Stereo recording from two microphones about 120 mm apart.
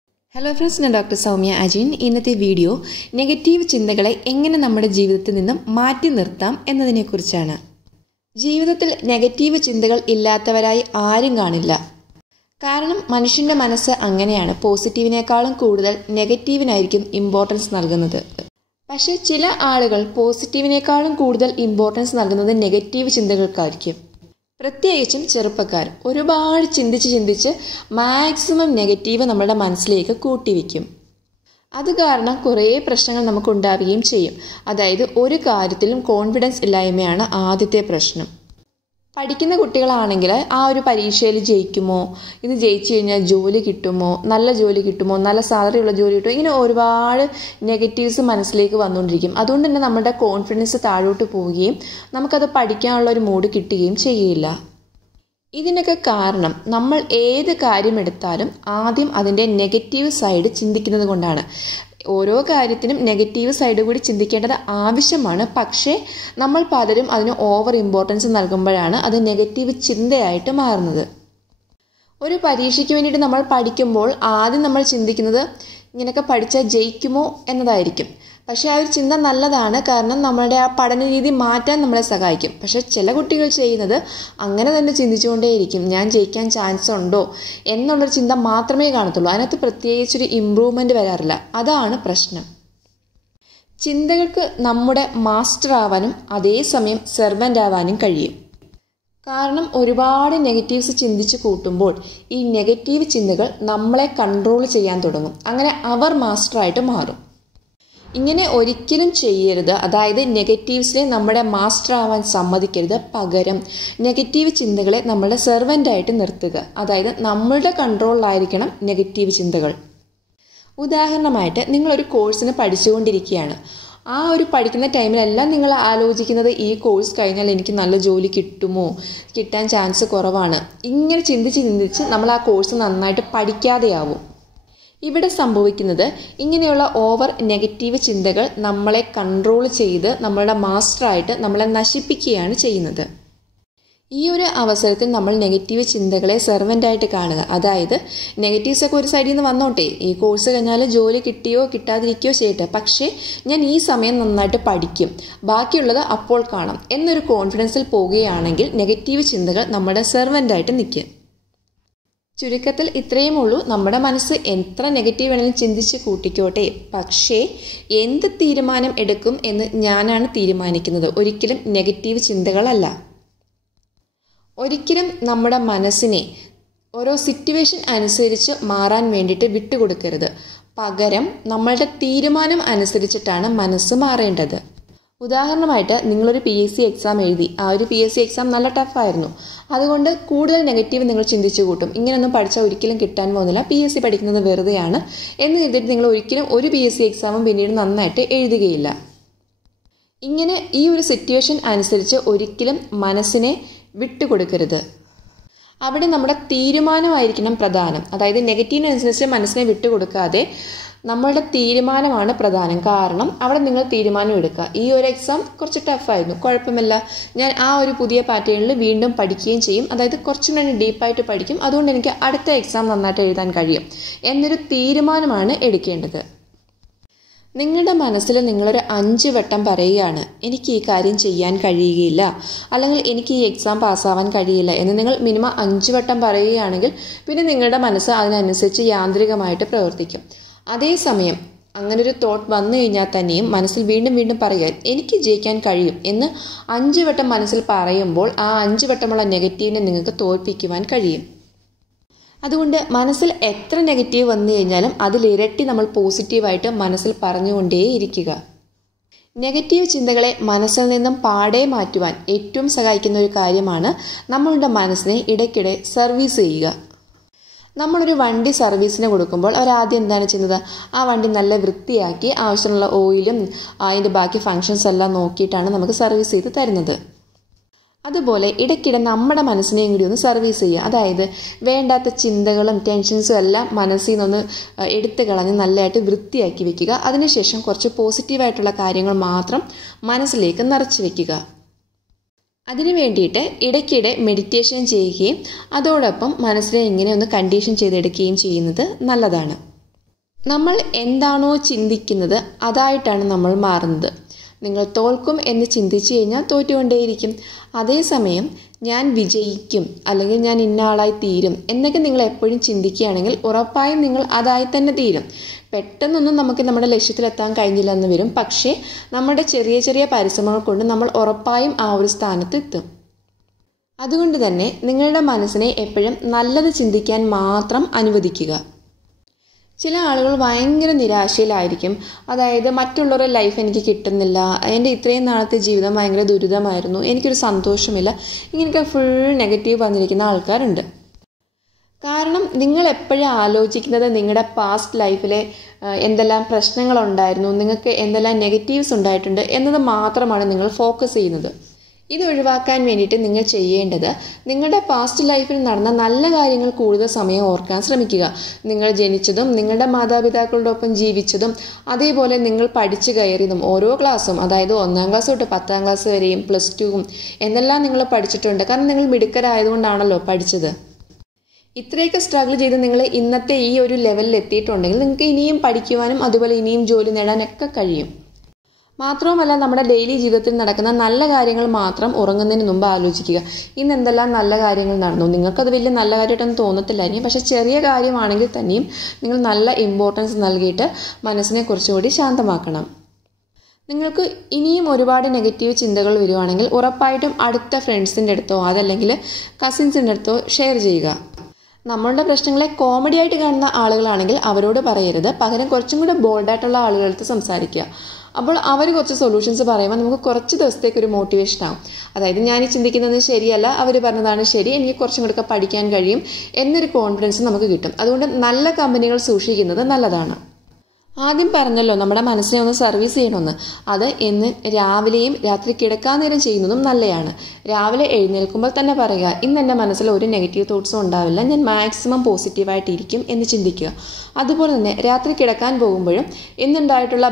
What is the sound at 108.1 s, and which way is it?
A woman's voice, 45° left (ahead or behind).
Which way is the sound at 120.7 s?
40° left (ahead or behind).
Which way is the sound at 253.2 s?
45° left (ahead or behind).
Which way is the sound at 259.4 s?
40° left (ahead or behind).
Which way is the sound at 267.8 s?
35° left (ahead or behind).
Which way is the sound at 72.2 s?
35° left (ahead or behind).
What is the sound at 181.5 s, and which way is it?
A woman's voice, 35° left (ahead or behind).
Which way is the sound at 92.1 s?
40° left (ahead or behind).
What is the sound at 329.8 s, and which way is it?
A woman's voice, 40° left (ahead or behind).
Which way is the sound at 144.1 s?
40° left (ahead or behind).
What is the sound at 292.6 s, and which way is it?
A woman's voice, 45° left (ahead or behind).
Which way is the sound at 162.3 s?
40° left (ahead or behind).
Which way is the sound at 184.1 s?
45° left (ahead or behind).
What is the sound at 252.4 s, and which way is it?
A woman's voice, 45° left (ahead or behind).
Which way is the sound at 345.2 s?
30° left (ahead or behind).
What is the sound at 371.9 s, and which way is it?
A woman's voice, 50° left (ahead or behind).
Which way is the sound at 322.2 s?
45° left (ahead or behind).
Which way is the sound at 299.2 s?
50° left (ahead or behind).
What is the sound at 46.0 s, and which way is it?
A woman's voice, 30° left (ahead or behind).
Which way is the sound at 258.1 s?
60° left (ahead or behind).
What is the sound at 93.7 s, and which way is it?
A woman's voice, 40° left (ahead or behind).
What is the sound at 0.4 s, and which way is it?
A woman's voice, 50° left (ahead or behind).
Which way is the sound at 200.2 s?
40° left (ahead or behind).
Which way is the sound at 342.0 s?
50° left (ahead or behind).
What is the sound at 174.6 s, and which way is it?
A woman's voice, 50° left (ahead or behind).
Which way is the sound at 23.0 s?
35° left (ahead or behind).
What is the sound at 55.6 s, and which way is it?
A woman's voice, 40° left (ahead or behind).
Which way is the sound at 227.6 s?
40° left (ahead or behind).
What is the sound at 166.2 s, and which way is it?
A woman's voice, 50° left (ahead or behind).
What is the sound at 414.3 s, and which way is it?
A woman's voice, 40° left (ahead or behind).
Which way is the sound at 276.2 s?
35° left (ahead or behind).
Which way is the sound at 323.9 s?
45° left (ahead or behind).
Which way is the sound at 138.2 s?
45° left (ahead or behind).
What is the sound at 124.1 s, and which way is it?
A woman's voice, 35° left (ahead or behind).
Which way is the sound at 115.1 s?
40° left (ahead or behind).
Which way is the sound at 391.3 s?
40° left (ahead or behind).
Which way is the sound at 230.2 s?
40° left (ahead or behind).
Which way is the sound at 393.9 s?
40° left (ahead or behind).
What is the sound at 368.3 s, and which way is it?
A woman's voice, 45° left (ahead or behind).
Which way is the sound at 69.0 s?
40° left (ahead or behind).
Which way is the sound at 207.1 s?
45° left (ahead or behind).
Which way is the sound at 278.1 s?
45° left (ahead or behind).